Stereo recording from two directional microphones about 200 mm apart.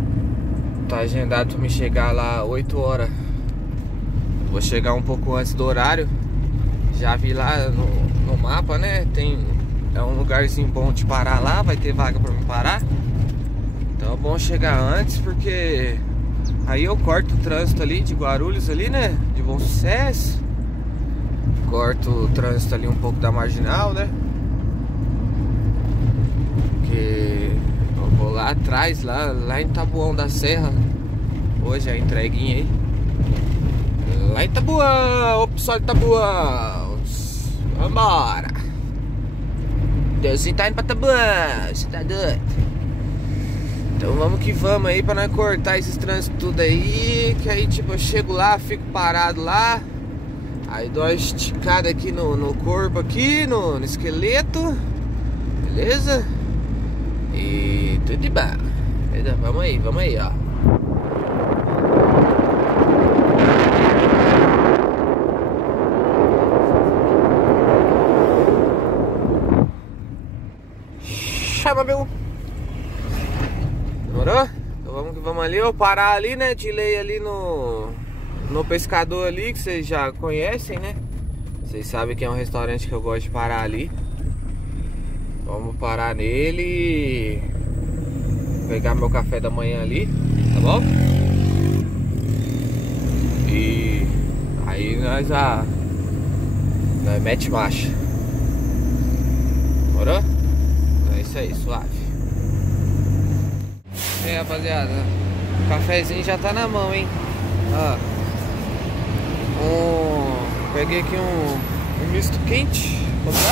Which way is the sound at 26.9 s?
20° left (ahead or behind).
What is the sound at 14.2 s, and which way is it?
Speech, 15° left (ahead or behind).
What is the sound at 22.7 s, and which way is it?
Speech, 15° left (ahead or behind).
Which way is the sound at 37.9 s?
30° left (ahead or behind).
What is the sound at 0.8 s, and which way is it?
Speech, 5° right (ahead or behind).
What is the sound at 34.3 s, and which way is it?
Speech, 30° left (ahead or behind).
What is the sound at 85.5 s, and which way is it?
Speech, centre (ahead or behind).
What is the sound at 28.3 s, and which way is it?
Speech, 25° left (ahead or behind).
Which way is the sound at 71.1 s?
10° left (ahead or behind).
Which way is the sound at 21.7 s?
15° left (ahead or behind).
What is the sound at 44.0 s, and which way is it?
Speech, 15° left (ahead or behind).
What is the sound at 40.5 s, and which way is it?
Speech, 10° left (ahead or behind).